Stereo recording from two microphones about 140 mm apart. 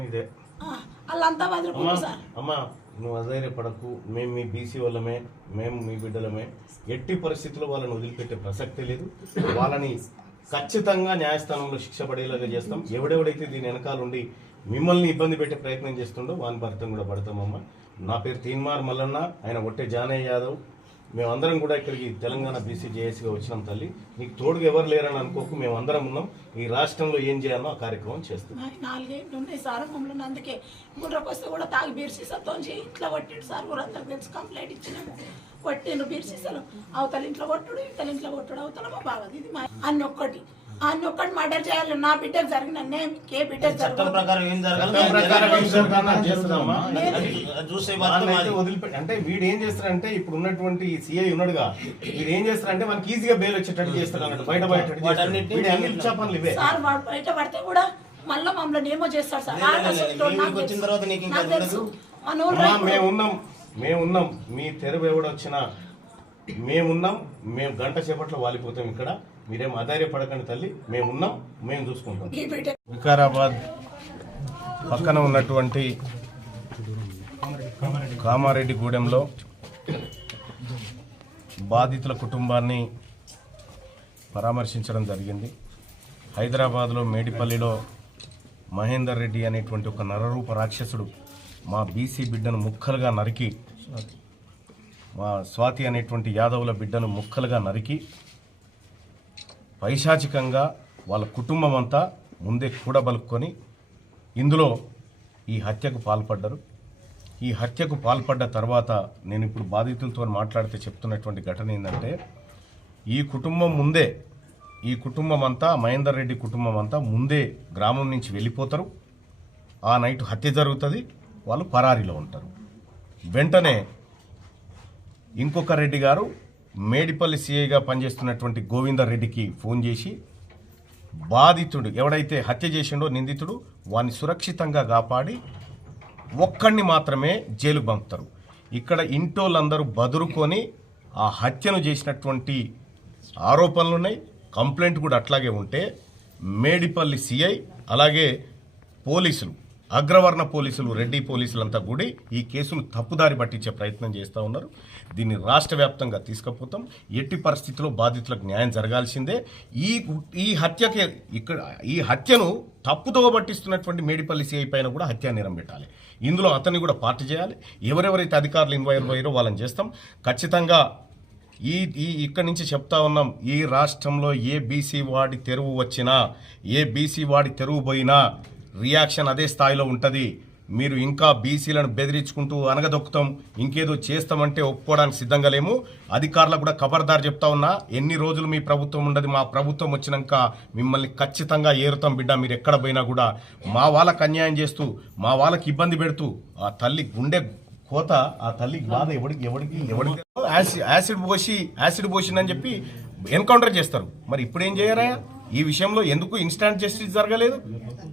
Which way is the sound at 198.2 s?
20° right (ahead or behind).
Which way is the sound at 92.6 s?
10° right (ahead or behind).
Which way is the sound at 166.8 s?
5° right (ahead or behind).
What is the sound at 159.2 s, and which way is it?
Speech, 40° right (ahead or behind).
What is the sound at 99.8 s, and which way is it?
A man's voice, 5° right (ahead or behind).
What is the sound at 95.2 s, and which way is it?
Speech, 5° right (ahead or behind).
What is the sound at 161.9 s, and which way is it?
Speech, 5° right (ahead or behind).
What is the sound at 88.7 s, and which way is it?
Speech, 10° right (ahead or behind).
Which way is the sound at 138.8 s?
5° right (ahead or behind).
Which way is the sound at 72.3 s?
Centre (ahead or behind).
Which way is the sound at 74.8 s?
10° right (ahead or behind).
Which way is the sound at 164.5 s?
Centre (ahead or behind).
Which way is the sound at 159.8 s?
10° right (ahead or behind).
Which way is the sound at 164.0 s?
10° right (ahead or behind).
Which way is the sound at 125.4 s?
10° right (ahead or behind).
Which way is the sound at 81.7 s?
5° right (ahead or behind).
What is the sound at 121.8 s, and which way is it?
Speech, 10° right (ahead or behind).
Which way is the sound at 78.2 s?
15° right (ahead or behind).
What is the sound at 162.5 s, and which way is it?
A man's voice, 40° right (ahead or behind).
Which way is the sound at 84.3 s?
10° right (ahead or behind).